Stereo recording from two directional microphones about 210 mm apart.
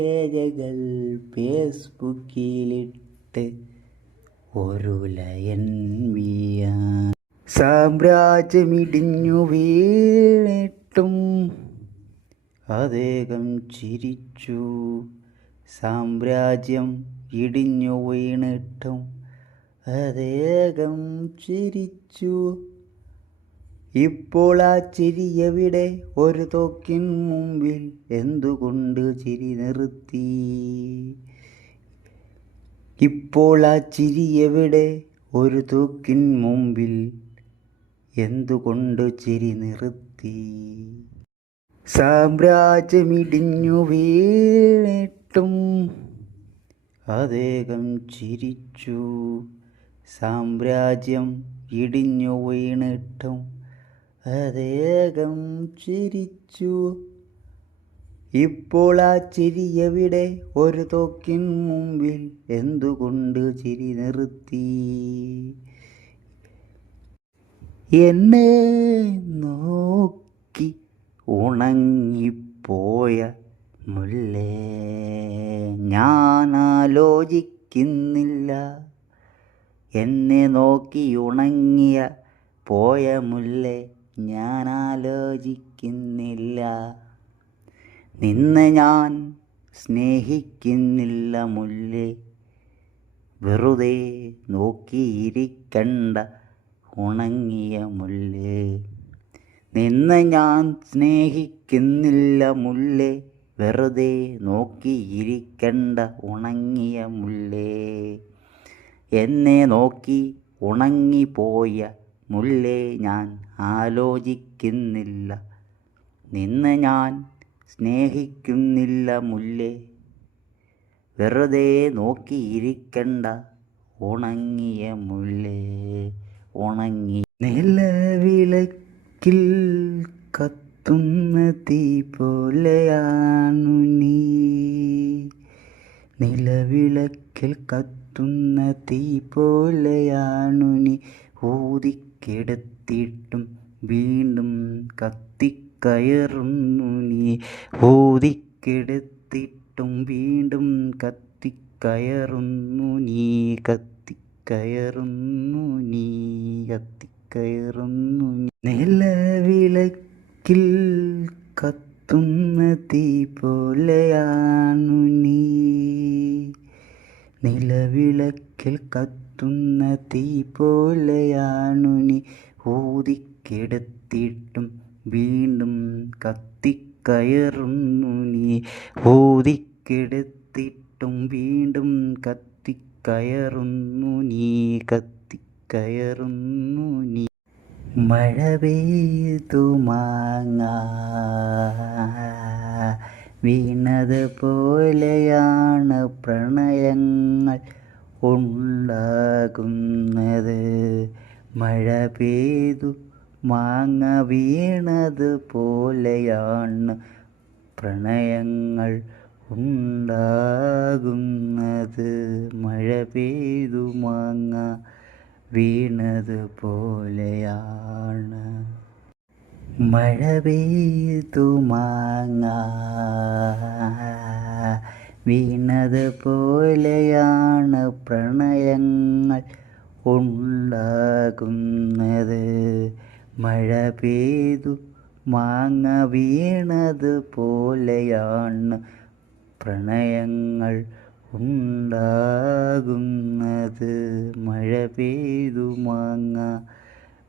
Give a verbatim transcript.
രേഖകൾ ഫേസ്ബുക്കിലിട്ട് ഒരു ലയൻ വീഴാൻ സാമ്രാജ്യമിടിഞ്ഞു വീണിട്ടും അദ്ദേഹം ചിരിച്ചു. സാമ്രാജ്യം ഇടിഞ്ഞു വീണിട്ടും അദ്ദേഹം ചിരിച്ചു. ഇപ്പോൾ ആ ചിരി എവിടെ? ഒരു തോക്കിൻ മുമ്പിൽ എന്തുകൊണ്ട് ചിരി നിർത്തി? ഇപ്പോൾ ആ ചിരി എവിടെ? ഒരു തോക്കിൻ മുമ്പിൽ എന്തുകൊണ്ട് ചിരി നിർത്തി? സാമ്രാജ്യമിടിഞ്ഞു വീണിട്ടും അദ്ദേഹം ചിരിച്ചു. സാമ്രാജ്യം ഇടിഞ്ഞു വീണിട്ടും അദ്ദേഹം ചിരിച്ചു. ഇപ്പോൾ ആ ചിരി എവിടെ? ഒരു തോക്കിൻ മുമ്പിൽ എന്തുകൊണ്ട് ചിരി നിർത്തി? എന്നെ നോക്കി ഉണങ്ങിപ്പോയ മുല്ലേ, ഞാൻ ആലോചിക്കുന്നില്ല. എന്നെ നോക്കി ഉണങ്ങിയ പോയ മുല്ലേ, ഞാൻ ആലോചിക്കുന്നില്ല. നിന്നെ ഞാൻ സ്നേഹിക്കുന്നില്ല മുല്ലേ, വെറുതെ നോക്കിയിരിക്കണ്ട ഉണങ്ങിയ മുല്ലേ. നിന്നെ ഞാൻ സ്നേഹിക്കുന്നില്ല മുല്ലേ, വെറുതെ നോക്കിയിരിക്കണ്ട ഉണങ്ങിയ മുല്ലേ. എന്നെ നോക്കി ഉണങ്ങിപ്പോയ മുല്ലേ, ഞാൻ ആലോചിക്കുന്നില്ല. നിന്നെ ഞാൻ സ്നേഹിക്കുന്നില്ല മുല്ലേ, വെറുതെ നോക്കിയിരിക്കണ്ട ഉണങ്ങിയ മുല്ലേ. ഉണങ്ങി നിലവിളക്കിൽ കത്തുന്ന തീ പോലെയാണു നീ. നിലവിളക്കിൽ കത്തുന്ന തീ പോലെയാണു നീ. ഊതിക്കെടുത്തിട്ടും വീണ്ടും കത്തിക്കയറുന്നു നീ. ഊതിക്കെടുത്തിട്ടും വീണ്ടും കത്തിക്കയറുന്നു നീ. കത്തിക്കയറുന്നു നീ കത്തിക്കയറുന്നു നീ. നിലവിളക്കിൽ കത്തുന്ന തീ പോലെയാണു നീ. നിലവിളക്കിൽ കത്തുന്ന തീ പോലെയാണു നീ. ഊതിക്കെടുത്തിട്ടും വീണ്ടും കത്തിക്കയറുന്നു നീ. ഊതിക്കെടുത്തിട്ടും വീണ്ടും കത്തിക്കയറുന്നു നീ. കത്തിക്കയറുന്നു നീ. മഴ പെയ്തു മാങ്ങ വീണത് പോലെയാണ് പ്രണയങ്ങൾ ഉണ്ടാകുന്നത്. മഴ പെയ്തു മാങ്ങ വീണത് പോലെയാണ് പ്രണയങ്ങൾ ഉണ്ടാകുന്നത്. മഴ പെയ്തു മാങ്ങ വീണത് പോലെയാണ്. മഴ പെയ്തു മാങ്ങ വീണത് പോലെയാണ് പ്രണയങ്ങൾ ഉണ്ടാകുന്നത്. മഴ പെയ്തു മാങ്ങ വീണത് പോലെയാണ് പ്രണയങ്ങൾ ഉണ്ടാകുന്നത്. മഴ പെയ്തു മാങ്ങ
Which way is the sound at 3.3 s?
35° right (ahead or behind).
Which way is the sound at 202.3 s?
40° right (ahead or behind).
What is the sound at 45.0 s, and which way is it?
Mantra, 30° right (ahead or behind).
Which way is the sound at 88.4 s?
35° right (ahead or behind).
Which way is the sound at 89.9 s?
40° right (ahead or behind).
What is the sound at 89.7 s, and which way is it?
Speech, 35° right (ahead or behind).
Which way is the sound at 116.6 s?
40° right (ahead or behind).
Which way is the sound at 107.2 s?
35° right (ahead or behind).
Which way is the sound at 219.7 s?
35° right (ahead or behind).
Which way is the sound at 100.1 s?
40° right (ahead or behind).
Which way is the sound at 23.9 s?
35° right (ahead or behind).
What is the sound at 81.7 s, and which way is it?
Speech, 45° right (ahead or behind).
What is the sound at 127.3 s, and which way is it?
Speech, 40° right (ahead or behind).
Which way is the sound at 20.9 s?
15° right (ahead or behind).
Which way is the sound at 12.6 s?
35° right (ahead or behind).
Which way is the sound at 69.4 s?
35° right (ahead or behind).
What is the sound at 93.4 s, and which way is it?
Speech, 45° right (ahead or behind).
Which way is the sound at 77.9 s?
25° right (ahead or behind).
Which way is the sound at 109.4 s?
40° right (ahead or behind).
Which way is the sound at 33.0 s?
35° right (ahead or behind).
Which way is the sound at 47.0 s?
35° right (ahead or behind).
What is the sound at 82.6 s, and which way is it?
Mantra, 40° right (ahead or behind).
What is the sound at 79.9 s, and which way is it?
Mantra, 35° right (ahead or behind).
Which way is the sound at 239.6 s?
40° right (ahead or behind).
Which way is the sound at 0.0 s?
25° right (ahead or behind).